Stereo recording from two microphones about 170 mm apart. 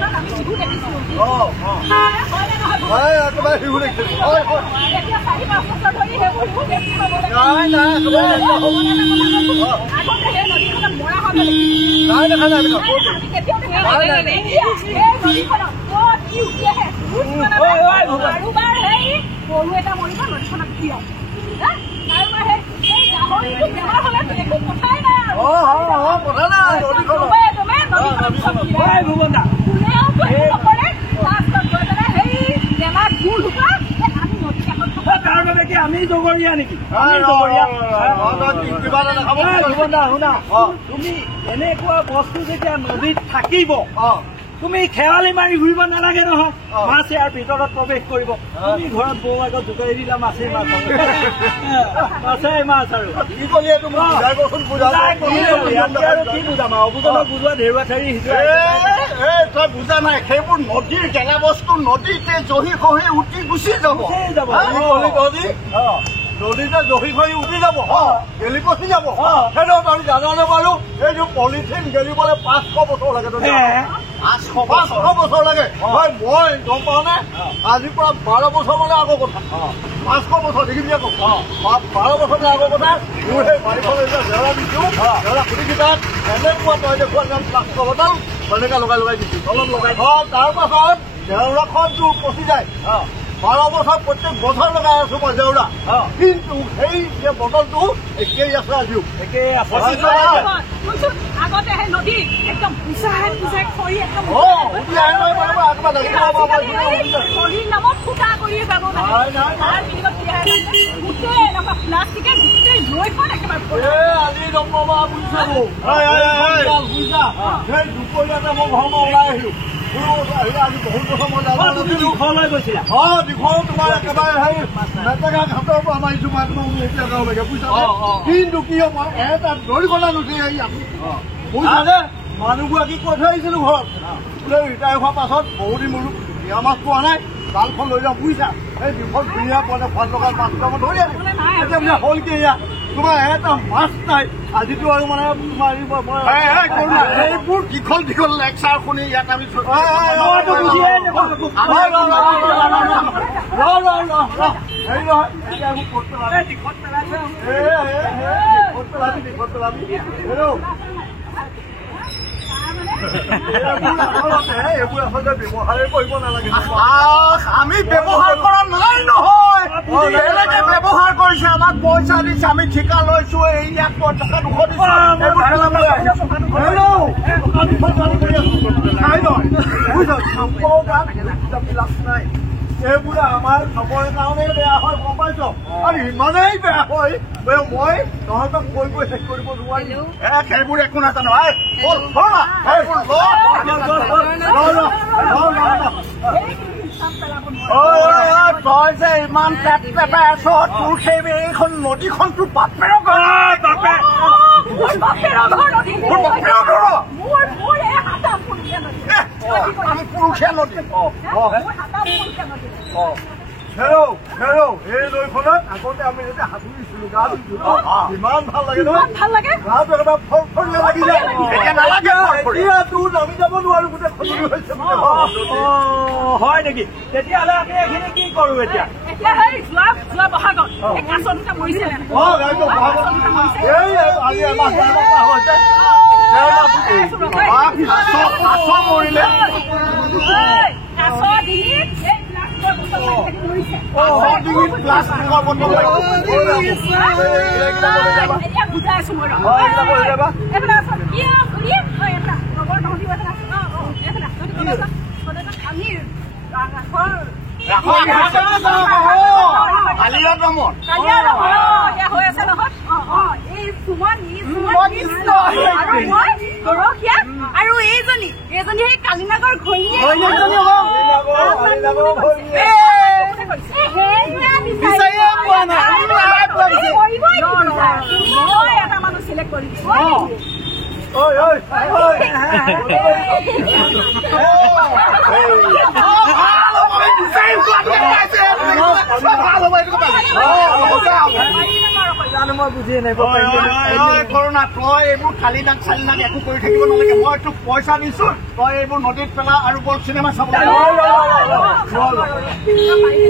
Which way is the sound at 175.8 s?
10° left (ahead or behind).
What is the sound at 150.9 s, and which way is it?
A man's voice, 20° left (ahead or behind).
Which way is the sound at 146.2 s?
15° left (ahead or behind).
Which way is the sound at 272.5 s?
10° right (ahead or behind).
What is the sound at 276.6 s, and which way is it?
Speech, 15° right (ahead or behind).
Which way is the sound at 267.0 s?
5° right (ahead or behind).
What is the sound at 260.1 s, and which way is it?
A man's voice, 30° left (ahead or behind).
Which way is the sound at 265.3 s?
10° right (ahead or behind).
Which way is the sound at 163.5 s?
40° left (ahead or behind).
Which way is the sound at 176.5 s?
Centre (ahead or behind).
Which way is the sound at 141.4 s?
30° right (ahead or behind).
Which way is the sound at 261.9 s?
15° left (ahead or behind).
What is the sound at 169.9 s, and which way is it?
Speech, centre (ahead or behind).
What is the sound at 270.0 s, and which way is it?
Speech, 20° left (ahead or behind).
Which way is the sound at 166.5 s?
20° left (ahead or behind).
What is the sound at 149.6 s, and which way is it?
Speech, 20° right (ahead or behind).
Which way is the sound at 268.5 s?
10° left (ahead or behind).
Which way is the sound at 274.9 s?
Centre (ahead or behind).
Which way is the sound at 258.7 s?
10° right (ahead or behind).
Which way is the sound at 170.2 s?
15° left (ahead or behind).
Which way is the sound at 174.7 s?
10° right (ahead or behind).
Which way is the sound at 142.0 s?
10° right (ahead or behind).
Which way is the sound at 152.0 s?
15° right (ahead or behind).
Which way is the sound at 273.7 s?
20° right (ahead or behind).